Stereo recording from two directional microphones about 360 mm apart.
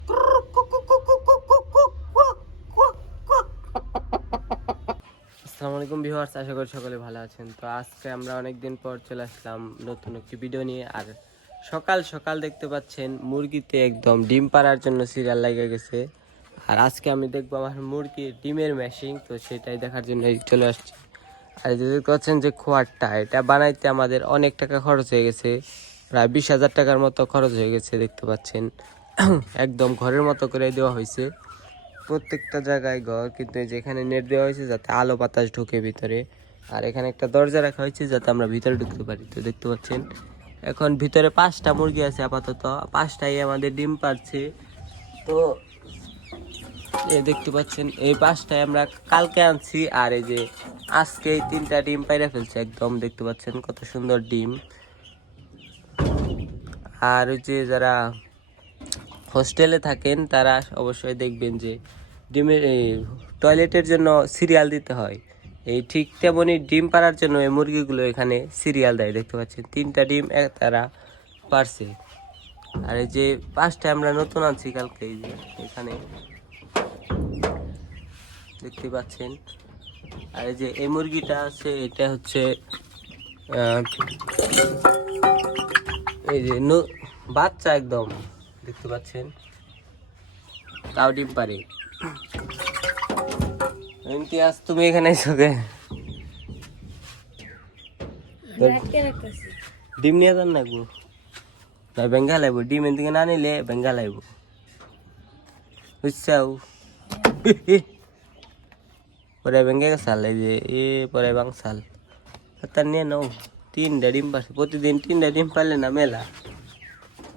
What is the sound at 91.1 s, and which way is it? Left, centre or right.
Speech, centre.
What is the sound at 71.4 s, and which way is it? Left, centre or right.
Speech, centre.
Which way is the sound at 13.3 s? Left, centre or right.
Centre.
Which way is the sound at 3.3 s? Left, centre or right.
Centre.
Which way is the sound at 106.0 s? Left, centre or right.
Centre.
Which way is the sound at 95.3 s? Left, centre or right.
Centre.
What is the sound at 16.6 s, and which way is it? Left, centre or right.
Speech, right.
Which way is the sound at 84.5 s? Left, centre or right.
Centre.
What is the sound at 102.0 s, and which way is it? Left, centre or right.
Speech, centre.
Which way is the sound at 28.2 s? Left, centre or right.
Right.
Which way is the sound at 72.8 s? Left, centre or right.
Centre.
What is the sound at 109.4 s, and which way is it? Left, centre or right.
Speech, centre.